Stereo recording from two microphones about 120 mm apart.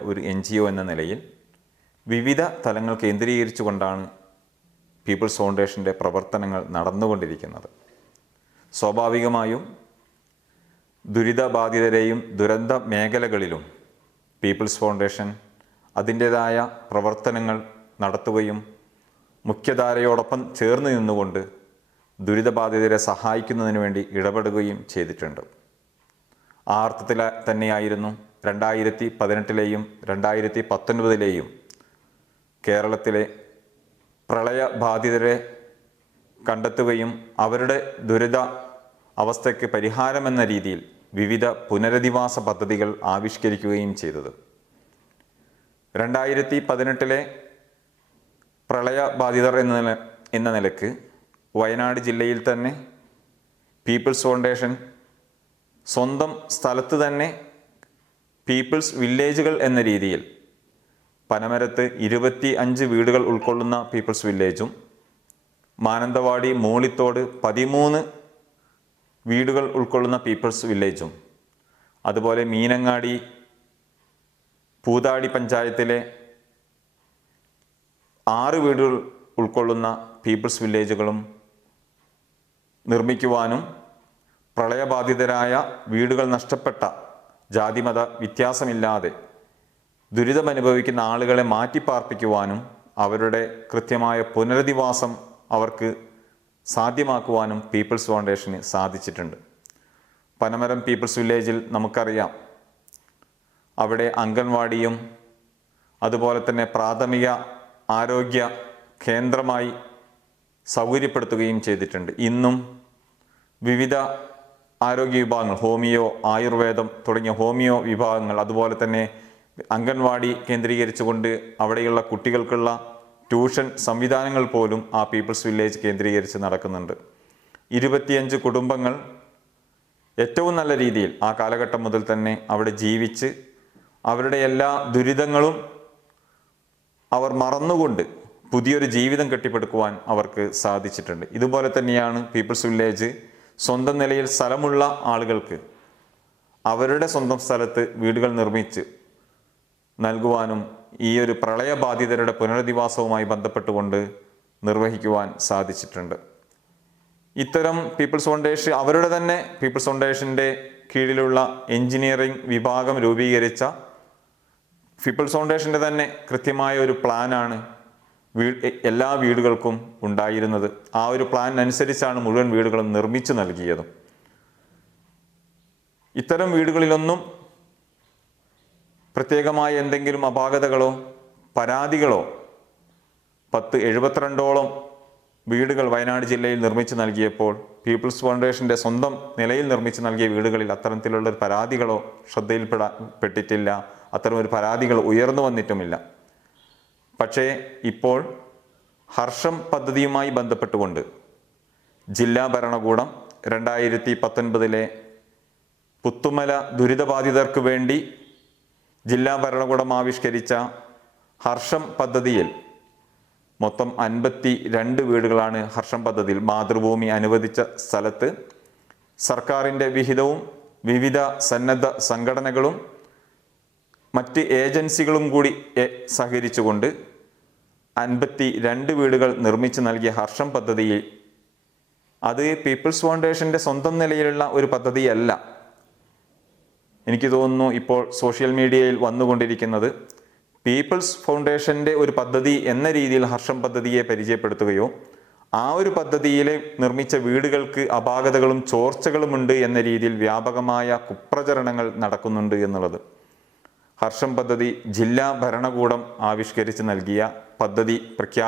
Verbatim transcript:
ഒരു N G O എന്ന നിലയിൽ വിവിധ തലങ്ങൾ കേന്ദ്രീകരിച്ചുകൊണ്ടാണ് പീപ്പിൾസ് ഫൗണ്ടേഷൻ്റെ പ്രവർത്തനങ്ങൾ നടന്നുകൊണ്ടിരിക്കുന്നത്. സ്വാഭാവികമായും ദുരിതബാധിതരെയും ദുരന്ത മേഖലകളിലും പീപ്പിൾസ് ഫൗണ്ടേഷൻ അതിൻ്റേതായ പ്രവർത്തനങ്ങൾ നടത്തുകയും മുഖ്യധാരയോടൊപ്പം ചേർന്ന് നിന്നുകൊണ്ട് ദുരിതബാധിതരെ സഹായിക്കുന്നതിന് വേണ്ടി ഇടപെടുകയും ചെയ്തിട്ടുണ്ട്. ആ അർത്ഥത്തിൽ തന്നെയായിരുന്നു രണ്ടായിരത്തി പതിനെട്ടിലെയും രണ്ടായിരത്തി പത്തൊൻപതിലെയും കേരളത്തിലെ പ്രളയബാധിതരെ കണ്ടെത്തുകയും അവരുടെ ദുരിത അവസ്ഥയ്ക്ക് പരിഹാരമെന്ന രീതിയിൽ വിവിധ പുനരധിവാസ പദ്ധതികൾ ആവിഷ്കരിക്കുകയും ചെയ്തത്. രണ്ടായിരത്തി പതിനെട്ടിലെ പ്രളയബാധിതർ എന്ന എന്ന നിലക്ക് വയനാട് ജില്ലയിൽ തന്നെ പീപ്പിൾസ് ഫൗണ്ടേഷൻ സ്വന്തം സ്ഥലത്ത് തന്നെ പീപ്പിൾസ് വില്ലേജുകൾ എന്ന രീതിയിൽ പനമരത്ത് ഇരുപത്തി അഞ്ച് വീടുകൾ ഉൾക്കൊള്ളുന്ന പീപ്പിൾസ് വില്ലേജും മാനന്തവാടി മോളിത്തോട് പതിമൂന്ന് വീടുകൾ ഉൾക്കൊള്ളുന്ന പീപ്പിൾസ് വില്ലേജും അതുപോലെ മീനങ്ങാടി പൂതാടി പഞ്ചായത്തിലെ ആറ് വീടുകൾ ഉൾക്കൊള്ളുന്ന പീപ്പിൾസ് വില്ലേജുകളും നിർമ്മിക്കുവാനും പ്രളയബാധിതരായ വീടുകൾ നഷ്ടപ്പെട്ട ജാതിമത വ്യത്യാസമില്ലാതെ ദുരിതമനുഭവിക്കുന്ന ആളുകളെ മാറ്റിപ്പാർപ്പിക്കുവാനും അവരുടെ കൃത്യമായ പുനരധിവാസം അവർക്ക് സാധ്യമാക്കുവാനും പീപ്പിൾസ് ഫൗണ്ടേഷന് സാധിച്ചിട്ടുണ്ട്. പനമരം പീപ്പിൾസ് വില്ലേജിൽ നമുക്കറിയാം, അവിടെ അംഗൻവാടിയും അതുപോലെ തന്നെ പ്രാഥമിക ആരോഗ്യ കേന്ദ്രമായി സൗകര്യപ്പെടുത്തുകയും ചെയ്തിട്ടുണ്ട്. ഇന്നും വിവിധ ആരോഗ്യ വിഭാഗങ്ങൾ, ഹോമിയോ, ആയുർവേദം തുടങ്ങിയ ഹോമിയോ വിഭാഗങ്ങൾ, അതുപോലെ തന്നെ അംഗൻവാടി കേന്ദ്രീകരിച്ചുകൊണ്ട് അവിടെയുള്ള കുട്ടികൾക്കുള്ള ട്യൂഷൻ സംവിധാനങ്ങൾ പോലും ആ പീപ്പിൾസ് വില്ലേജ് കേന്ദ്രീകരിച്ച് നടക്കുന്നുണ്ട്. ഇരുപത്തിയഞ്ച് കുടുംബങ്ങൾ ഏറ്റവും നല്ല രീതിയിൽ ആ കാലഘട്ടം മുതൽ തന്നെ അവിടെ ജീവിച്ച് അവരുടെ എല്ലാ ദുരിതങ്ങളും അവർ മറന്നുകൊണ്ട് പുതിയൊരു ജീവിതം കെട്ടിപ്പടുക്കുവാൻ അവർക്ക് സാധിച്ചിട്ടുണ്ട്. ഇതുപോലെ തന്നെയാണ് പീപ്പിൾസ് വില്ലേജ് സ്വന്തം നിലയിൽ സ്ഥലമുള്ള ആളുകൾക്ക് അവരുടെ സ്വന്തം സ്ഥലത്ത് വീടുകൾ നിർമ്മിച്ച് നൽകുവാനും ഈ ഒരു പ്രളയബാധിതരുടെ പുനരധിവാസവുമായി ബന്ധപ്പെട്ടുകൊണ്ട് നിർവഹിക്കുവാൻ സാധിച്ചിട്ടുണ്ട്. ഇത്തരം പീപ്പിൾസ് ഫൗണ്ടേഷൻ അവരുടെ തന്നെ പീപ്പിൾസ് ഫൗണ്ടേഷൻ്റെ കീഴിലുള്ള എൻജിനീയറിംഗ് വിഭാഗം രൂപീകരിച്ച പീപ്പിൾസ് ഫൗണ്ടേഷൻ്റെ തന്നെ കൃത്യമായ ഒരു പ്ലാനാണ് വീ എല്ലാ വീടുകൾക്കും ഉണ്ടായിരുന്നത്. ആ ഒരു പ്ലാനിനനുസരിച്ചാണ് മുഴുവൻ വീടുകളും നിർമ്മിച്ചു നൽകിയതും. ഇത്തരം വീടുകളിലൊന്നും പ്രത്യേകമായ എന്തെങ്കിലും അപാകതകളോ പരാതികളോ പത്ത് എഴുപത്തിരണ്ടോളം വീടുകൾ വയനാട് ജില്ലയിൽ നിർമ്മിച്ചു നൽകിയപ്പോൾ പീപ്പിൾസ് ഫൗണ്ടേഷൻ്റെ സ്വന്തം നിലയിൽ നിർമ്മിച്ചു നൽകിയ വീടുകളിൽ അത്തരത്തിലുള്ള പരാതികളോ ശ്രദ്ധയിൽപ്പെടാ പെട്ടിട്ടില്ല അത്തരമൊരു പരാതികൾ ഉയർന്നു വന്നിട്ടുമില്ല. പക്ഷേ ഇപ്പോൾ ഹർഷം പദ്ധതിയുമായി ബന്ധപ്പെട്ടുകൊണ്ട് ജില്ലാ ഭരണകൂടം രണ്ടായിരത്തി പത്തൊൻപതിലെ പുത്തുമല ദുരിതബാധിതർക്ക് വേണ്ടി ജില്ലാ ഭരണകൂടം ആവിഷ്കരിച്ച ഹർഷം പദ്ധതിയിൽ മൊത്തം അൻപത്തി രണ്ട് വീടുകളാണ് ഹർഷം പദ്ധതിയിൽ മാതൃഭൂമി അനുവദിച്ച സ്ഥലത്ത് സർക്കാരിൻ്റെ വിഹിതവും വിവിധ സന്നദ്ധ സംഘടനകളും മറ്റ് ഏജൻസികളും കൂടി സഹകരിച്ചുകൊണ്ട് അൻപത്തി രണ്ട് വീടുകൾ നിർമ്മിച്ച് നൽകിയ ഹർഷം പദ്ധതിയിൽ അത് പീപ്പിൾസ് ഫൗണ്ടേഷൻ്റെ സ്വന്തം നിലയിലുള്ള ഒരു പദ്ധതിയല്ല. എനിക്ക് തോന്നുന്നു ഇപ്പോൾ സോഷ്യൽ മീഡിയയിൽ വന്നുകൊണ്ടിരിക്കുന്നത് പീപ്പിൾസ് ഫൗണ്ടേഷൻ്റെ ഒരു പദ്ധതി എന്ന രീതിയിൽ ഹർഷം പദ്ധതിയെ പരിചയപ്പെടുത്തുകയോ ആ ഒരു പദ്ധതിയിൽ നിർമ്മിച്ച വീടുകൾക്ക് അപാകതകളും ചോർച്ചകളുമുണ്ട് എന്ന രീതിയിൽ വ്യാപകമായ കുപ്രചരണങ്ങൾ നടക്കുന്നുണ്ട് എന്നുള്ളത്. ഹർഷം പദ്ധതി ജില്ലാ ഭരണകൂടം ആവിഷ്കരിച്ച് നൽകിയ പദ്ധതി പ്രഖ്യാ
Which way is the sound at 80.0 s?
25° left (ahead or behind).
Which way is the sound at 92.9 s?
40° left (ahead or behind).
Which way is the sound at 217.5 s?
35° left (ahead or behind).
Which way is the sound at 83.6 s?
30° left (ahead or behind).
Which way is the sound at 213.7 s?
45° left (ahead or behind).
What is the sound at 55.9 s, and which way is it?
A man's voice, 50° left (ahead or behind).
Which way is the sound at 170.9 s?
50° left (ahead or behind).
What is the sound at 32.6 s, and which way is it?
A man's voice, 45° left (ahead or behind).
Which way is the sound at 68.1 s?
30° left (ahead or behind).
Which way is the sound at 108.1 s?
45° left (ahead or behind).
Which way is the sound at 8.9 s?
45° left (ahead or behind).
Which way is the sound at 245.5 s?
55° left (ahead or behind).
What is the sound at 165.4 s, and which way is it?
A man's voice, 55° left (ahead or behind).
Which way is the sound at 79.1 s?
25° left (ahead or behind).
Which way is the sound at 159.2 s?
50° left (ahead or behind).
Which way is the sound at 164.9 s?
40° left (ahead or behind).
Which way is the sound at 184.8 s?
25° left (ahead or behind).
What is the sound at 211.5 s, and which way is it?
A man's voice, 65° left (ahead or behind).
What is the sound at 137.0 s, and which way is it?
A man's voice, 35° left (ahead or behind).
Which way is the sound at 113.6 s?
40° left (ahead or behind).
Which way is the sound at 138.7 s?
55° left (ahead or behind).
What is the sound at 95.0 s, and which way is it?
Speech, 30° left (ahead or behind).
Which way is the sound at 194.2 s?
40° left (ahead or behind).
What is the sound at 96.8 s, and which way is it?
A man's voice, 50° left (ahead or behind).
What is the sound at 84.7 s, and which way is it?
A man's voice, 50° left (ahead or behind).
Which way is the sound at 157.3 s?
45° left (ahead or behind).